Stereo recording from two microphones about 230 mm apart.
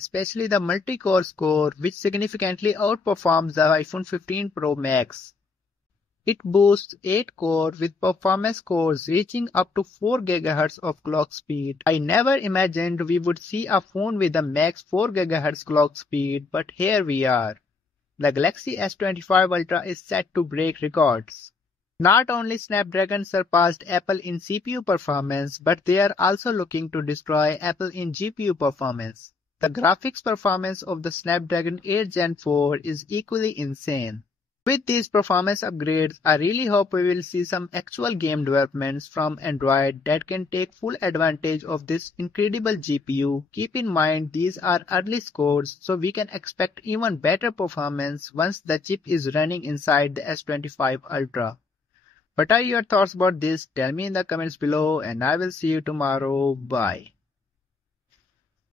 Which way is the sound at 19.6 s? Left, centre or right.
Centre.